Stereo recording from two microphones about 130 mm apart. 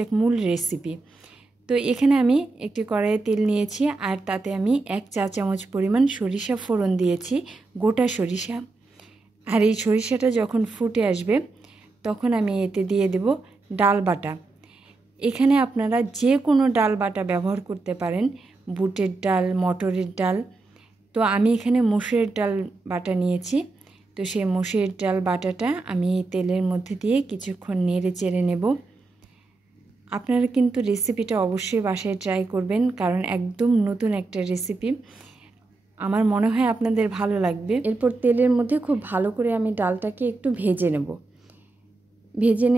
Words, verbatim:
এক মূল রেসিপি। তো এখানে আমি একটি কড়াইয়ে তেল নিয়েছি আর তাতে আমি এক চা চামচ পরিমাণ সরিষা ফোড়ন দিয়েছি, গোটা সরিষা। আর এই সরিষাটা যখন ফুটে আসবে তখন আমি এতে দিয়ে দেব ডাল বাটা। এখানে আপনারা যে কোনো ডাল বাটা ব্যবহার করতে পারেন, বুটের ডাল, মটরের ডাল। তো আমি এখানে মসুরের ডাল বাটা নিয়েছি। তো সেই মসুরের ডাল বাটাটা আমি এই তেলের মধ্যে দিয়ে কিছুক্ষণ নেড়ে চেড়ে নেব। আপনারা কিন্তু রেসিপিটা অবশ্যই বাসায় ট্রাই করবেন, কারণ একদম নতুন একটা রেসিপি, আমার মনে হয় আপনাদের ভালো লাগবে। এরপর তেলের মধ্যে খুব ভালো করে আমি ডালটাকে একটু ভেজে নেব। ভেজে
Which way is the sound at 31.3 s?
20° right (ahead or behind).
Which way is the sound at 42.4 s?
10° right (ahead or behind).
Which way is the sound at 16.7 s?
15° right (ahead or behind).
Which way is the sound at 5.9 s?
5° right (ahead or behind).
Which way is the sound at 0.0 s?
5° right (ahead or behind).